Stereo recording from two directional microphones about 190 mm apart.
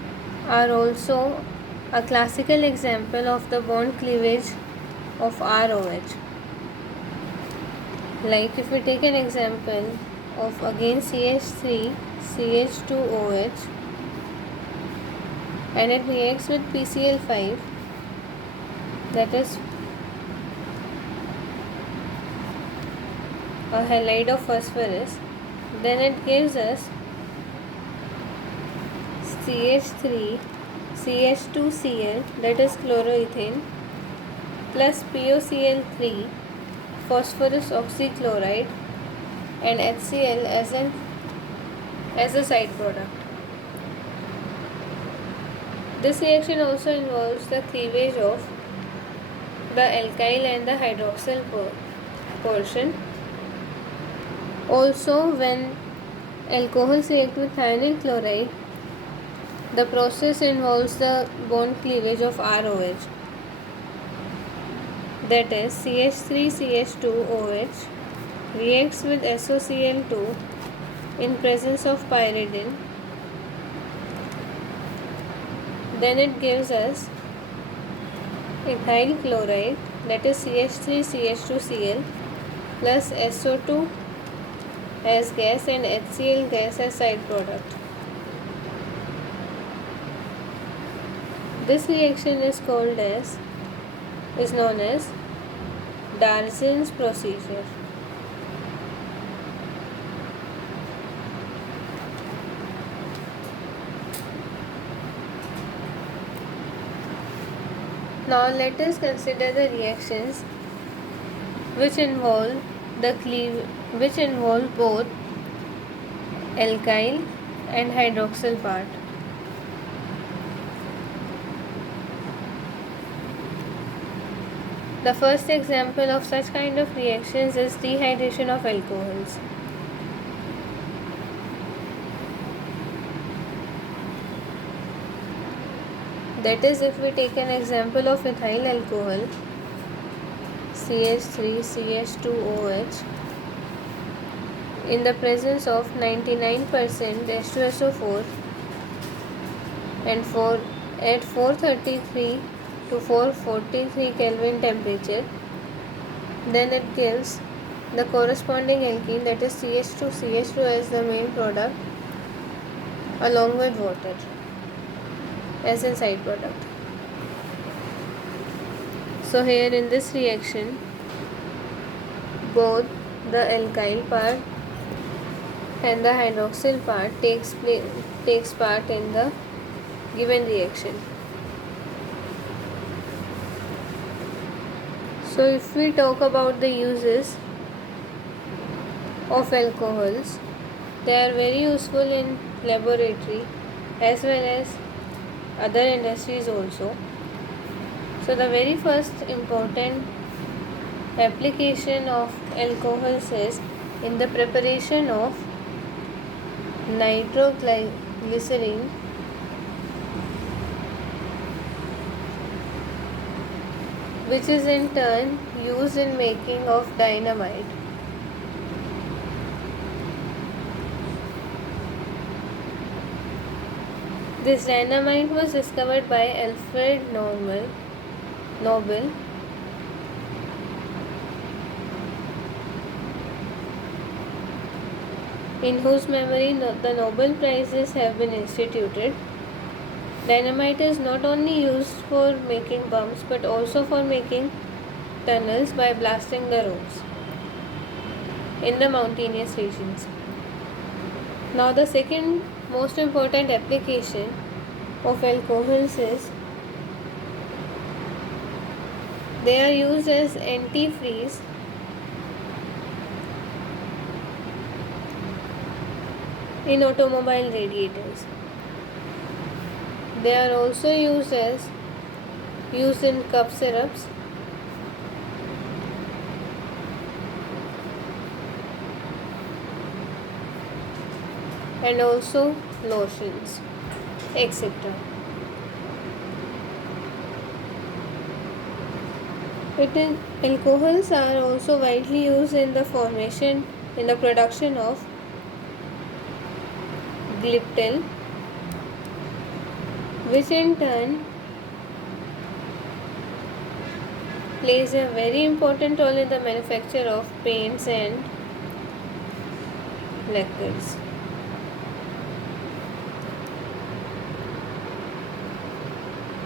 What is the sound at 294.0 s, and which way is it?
A woman's voice, 35° left (ahead or behind).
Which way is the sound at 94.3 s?
30° left (ahead or behind).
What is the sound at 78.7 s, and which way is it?
A woman's voice, 30° left (ahead or behind).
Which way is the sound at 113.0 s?
5° left (ahead or behind).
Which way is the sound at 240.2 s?
30° left (ahead or behind).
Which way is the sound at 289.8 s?
35° left (ahead or behind).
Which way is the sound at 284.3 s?
30° left (ahead or behind).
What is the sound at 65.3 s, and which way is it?
A woman's voice, 35° left (ahead or behind).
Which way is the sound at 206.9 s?
25° left (ahead or behind).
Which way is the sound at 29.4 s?
40° left (ahead or behind).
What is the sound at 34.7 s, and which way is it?
A woman's voice, 30° left (ahead or behind).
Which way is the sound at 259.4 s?
35° left (ahead or behind).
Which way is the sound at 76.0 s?
25° left (ahead or behind).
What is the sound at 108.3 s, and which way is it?
A woman's voice, 15° left (ahead or behind).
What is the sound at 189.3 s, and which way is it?
A woman's voice, 15° left (ahead or behind).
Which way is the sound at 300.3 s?
35° left (ahead or behind).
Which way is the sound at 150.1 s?
20° left (ahead or behind).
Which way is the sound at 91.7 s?
30° left (ahead or behind).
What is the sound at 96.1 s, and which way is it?
Speech, 30° left (ahead or behind).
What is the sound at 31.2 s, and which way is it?
Speech, 35° left (ahead or behind).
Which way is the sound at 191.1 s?
25° left (ahead or behind).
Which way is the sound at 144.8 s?
20° left (ahead or behind).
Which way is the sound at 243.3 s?
25° left (ahead or behind).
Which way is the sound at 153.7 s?
20° left (ahead or behind).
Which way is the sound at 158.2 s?
15° left (ahead or behind).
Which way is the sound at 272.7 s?
30° left (ahead or behind).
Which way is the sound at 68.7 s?
30° left (ahead or behind).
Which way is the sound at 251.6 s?
35° left (ahead or behind).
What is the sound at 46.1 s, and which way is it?
A woman's voice, 30° left (ahead or behind).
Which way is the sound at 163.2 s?
20° left (ahead or behind).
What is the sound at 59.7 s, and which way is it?
A woman's voice, 25° left (ahead or behind).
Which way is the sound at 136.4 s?
20° left (ahead or behind).